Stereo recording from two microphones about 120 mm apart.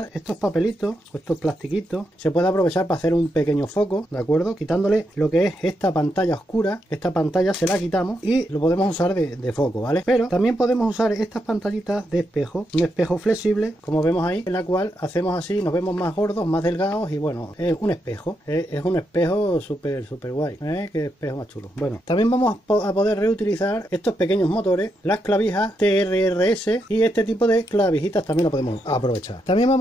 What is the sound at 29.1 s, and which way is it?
Speech, 45° left (ahead or behind).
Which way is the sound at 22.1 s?
45° left (ahead or behind).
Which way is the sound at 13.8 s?
20° left (ahead or behind).